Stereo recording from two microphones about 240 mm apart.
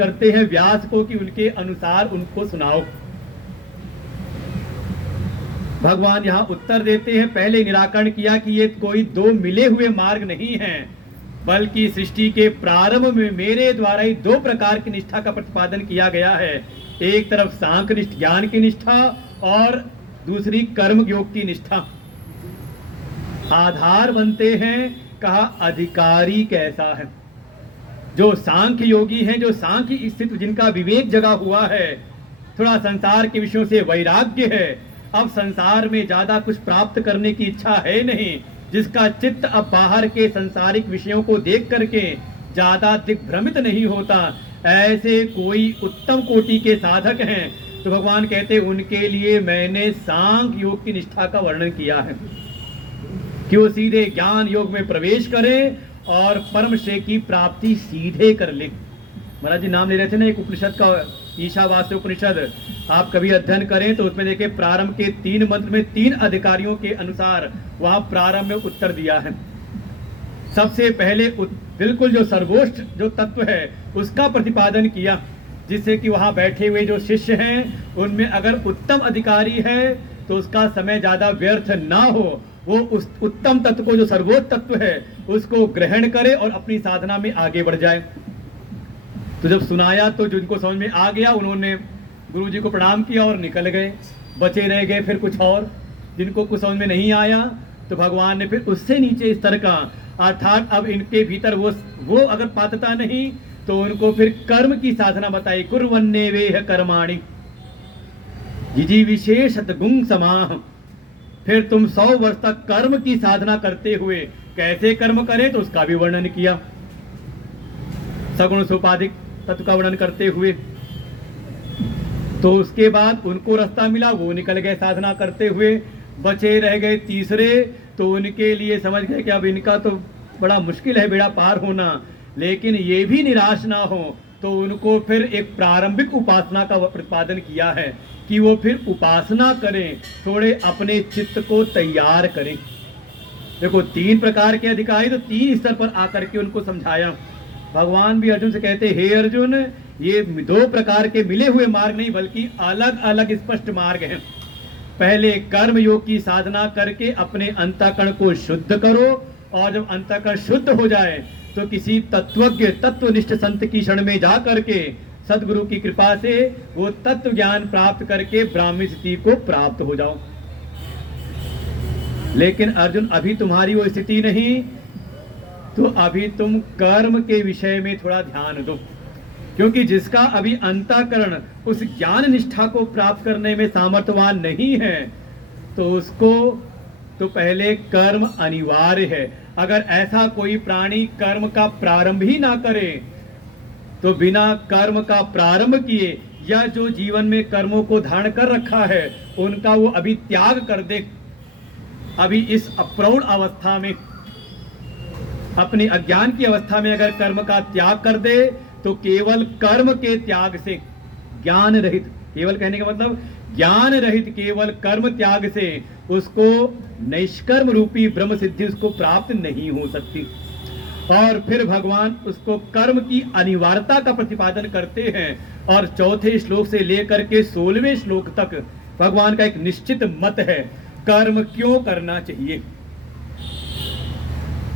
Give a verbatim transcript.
करते हैं व्यास को कि उनके अनुसार उनको सुनाओ। भगवान यहाँ उत्तर देते हैं, पहले निराकरण किया कि ये कोई दो मिले हुए मार्ग नहीं हैं, बल्कि सृष्टि के प्रारंभ में मेरे द्वारा ही दो प्रकार की निष्ठा का प्रतिपादन किया गया है। एक तरफ सांख्य ज्ञान की निष्ठा और दूसरी कर्म योग की निष्ठा। आधार बनते हैं, कहा अधिकारी कैसा है। जो सांख्य योगी हैं, जो सांख्य स्थित, जिनका विवेक जगा हुआ है, थोड़ा संसार के विषयों से वैराग्य है, अब संसार में ज्यादा कुछ प्राप्त करने की इच्छा है नहीं, जिसका चित्त अब बाहर के संसारिक विषयों को देख करके ज्यादा दिग्भ्रमित नहीं होता, ऐसे कोई उत्तम कोटि के साधक हैं, तो भगवान कहते हैं उनके लिए मैंने सांख्य योग की निष्ठा का वर्णन किया है कि वो सीधे ज्ञान योग में प्रवेश करें और परम श्रेय की प्राप्ति सीधे कर ले। महाराज जी नाम ले रहे थे ना एक उपनिषद का, ईशावास्य उपनिषद, आप कभी अध्ययन करें तो उसमें देखें प्रारंभ के तीन मंत्र में तीन अधिकारियों के अनुसार वहां प्रारंभ में उत्तर दिया है। सबसे पहले बिल्कुल जो सर्वोच्च जो तत्व है उसका प्रतिपादन किया, जिससे कि वहां बैठे हुए जो शिष्य हैं उनमें अगर उत्तम अधिकारी है तो उसका समय ज्यादा व्यर्थ ना हो, वो उस उत्तम तत्व को, जो सर्वोच्च तत्व है, उसको ग्रहण करे और अपनी साधना में आगे बढ़ जाए। तो जब सुनाया तो जिनको समझ में आ गया उन्होंने गुरुजी को प्रणाम किया और निकल गए, बचे रह गए फिर कुछ और, जिनको कुछ समझ में नहीं आया तो भगवान ने फिर उससे नीचे स्तर का, अर्थात अब इनके भीतर वो वो अगर पात्रता नहीं तो उनको फिर कर्म की साधना बताई। कुर्वन्ने वेह कर्माणि जिजी विशेषत गुंग समाह, फिर तुम सौ वर्ष तक कर्म की साधना करते हुए कैसे कर्म करें तो उसका भी वर्णन किया, सगुण सोपाधिक तत्व का वर्णन करते हुए। तो उसके बाद उनको रास्ता मिला, वो निकल गए साधना करते हुए, बचे रह गए तीसरे, तो उनके लिए समझ गए कि अब इनका तो बड़ा मुश्किल है बेड़ा पार होना, लेकिन ये भी निराश ना हो, तो उनको फिर एक प्रारंभिक उपासना का प्रतिपादन किया है कि वो फिर उपासना करें, थोड़े अपने चित्त को तैयार करें। देखो तीन प्रकार के अधिकारी, तो तीन स्तर पर आकर के उनको समझाया। भगवान भी अर्जुन से कहते, हे अर्जुन, ये दो प्रकार के मिले हुए मार्ग नहीं बल्कि अलग अलग स्पष्ट मार्ग हैं। पहले कर्म योग की साधना करके अपने अंतःकरण को शुद्ध करो, और जब अंतःकरण शुद्ध हो जाए तो किसी तत्वज्ञ तत्वनिष्ठ संत की शरण में जा करके सदगुरु की कृपा से वो तत्व ज्ञान प्राप्त करके ब्राह्मी स्थिति को प्राप्त हो जाओ। लेकिन अर्जुन अभी तुम्हारी वो स्थिति नहीं, तो अभी तुम कर्म के विषय में थोड़ा ध्यान दो, क्योंकि जिसका अभी अंतःकरण उस ज्ञान निष्ठा को प्राप्त करने में सामर्थ्यवान नहीं है, तो उसको तो पहले कर्म अनिवार्य है। अगर ऐसा कोई प्राणी कर्म का प्रारंभ ही ना करे तो बिना कर्म का प्रारंभ किए, या जो जीवन में कर्मों को धारण कर रखा है उनका वो अभी त्याग कर दे, अभी इस अप्रौढ़ अवस्था में, अपनी अज्ञान की अवस्था में अगर कर्म का त्याग कर दे, तो केवल कर्म के त्याग से, ज्ञान रहित, केवल कहने का मतलब ज्ञान रहित केवल कर्म त्याग से उसको निष्कर्म रूपी ब्रह्म सिद्धि उसको प्राप्त नहीं हो सकती। और फिर भगवान उसको कर्म की अनिवार्यता का प्रतिपादन करते हैं, और चौथे श्लोक से लेकर के सोलहवें श्लोक तक भगवान का एक निश्चित मत है कर्म क्यों करना चाहिए।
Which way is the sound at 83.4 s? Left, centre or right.
Left.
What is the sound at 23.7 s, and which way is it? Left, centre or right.
Speech, left.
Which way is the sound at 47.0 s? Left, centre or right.
Left.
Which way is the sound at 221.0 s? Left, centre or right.
Left.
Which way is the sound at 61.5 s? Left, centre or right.
Left.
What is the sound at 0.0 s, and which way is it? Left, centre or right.
Speech, left.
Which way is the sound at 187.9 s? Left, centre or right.
Left.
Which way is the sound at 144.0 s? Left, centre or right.
Left.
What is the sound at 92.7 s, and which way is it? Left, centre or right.
A man's voice, left.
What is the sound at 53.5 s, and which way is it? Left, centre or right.
A man's voice, left.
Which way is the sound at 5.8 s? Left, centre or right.
Left.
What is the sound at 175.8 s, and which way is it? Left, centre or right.
Speech, left.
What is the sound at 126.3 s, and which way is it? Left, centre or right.
Speech, left.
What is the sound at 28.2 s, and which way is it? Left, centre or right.
Speech, left.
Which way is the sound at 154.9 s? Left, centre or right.
Left.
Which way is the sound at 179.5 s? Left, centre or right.
Left.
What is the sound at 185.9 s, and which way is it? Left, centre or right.
Speech, left.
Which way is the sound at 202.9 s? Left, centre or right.
Left.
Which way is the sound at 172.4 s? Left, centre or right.
Left.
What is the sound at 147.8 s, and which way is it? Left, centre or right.
A man's voice, left.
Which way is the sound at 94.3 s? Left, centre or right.
Left.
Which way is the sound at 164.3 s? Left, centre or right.
Left.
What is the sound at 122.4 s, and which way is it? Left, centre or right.
Speech, left.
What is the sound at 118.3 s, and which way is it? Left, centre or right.
Speech, left.